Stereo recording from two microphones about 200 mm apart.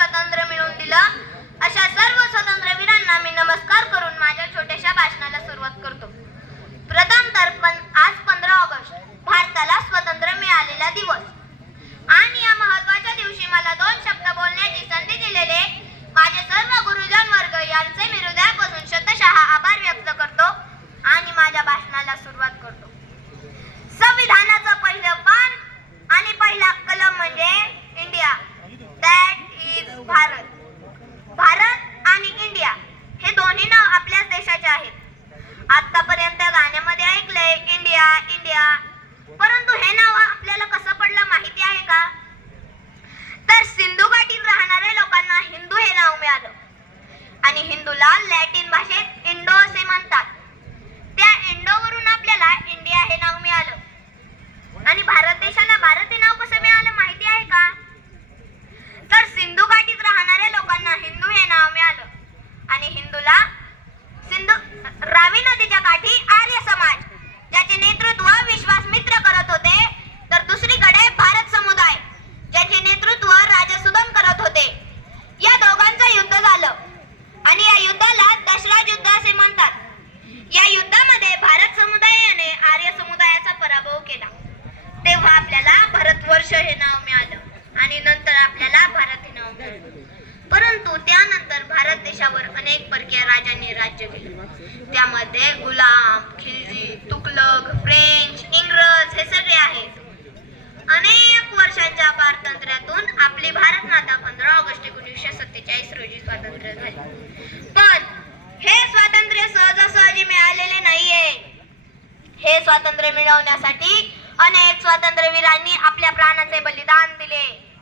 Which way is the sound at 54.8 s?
15° left (ahead or behind).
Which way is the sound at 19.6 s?
5° left (ahead or behind).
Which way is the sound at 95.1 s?
55° left (ahead or behind).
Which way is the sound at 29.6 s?
15° left (ahead or behind).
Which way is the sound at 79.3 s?
25° left (ahead or behind).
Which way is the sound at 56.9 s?
10° left (ahead or behind).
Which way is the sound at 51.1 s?
15° left (ahead or behind).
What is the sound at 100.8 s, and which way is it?
Speech, 60° left (ahead or behind).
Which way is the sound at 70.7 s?
15° left (ahead or behind).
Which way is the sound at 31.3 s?
10° left (ahead or behind).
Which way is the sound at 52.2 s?
15° left (ahead or behind).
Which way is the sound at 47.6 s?
15° left (ahead or behind).